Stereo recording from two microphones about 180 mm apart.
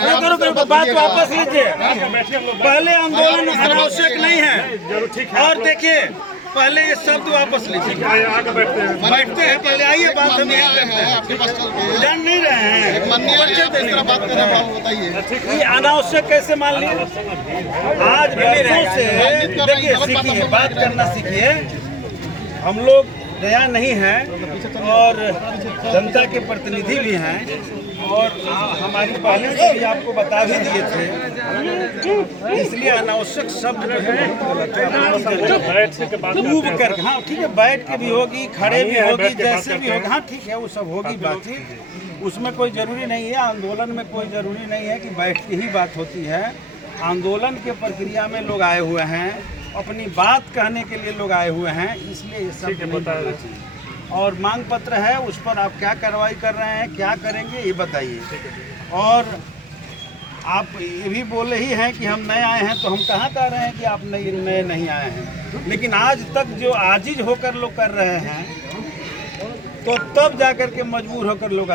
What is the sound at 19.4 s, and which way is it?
Speech, 30° left (ahead or behind).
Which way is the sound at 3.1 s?
90° left.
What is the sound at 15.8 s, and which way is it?
Speech, centre (ahead or behind).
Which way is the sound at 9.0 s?
65° left (ahead or behind).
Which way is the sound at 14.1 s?
45° left (ahead or behind).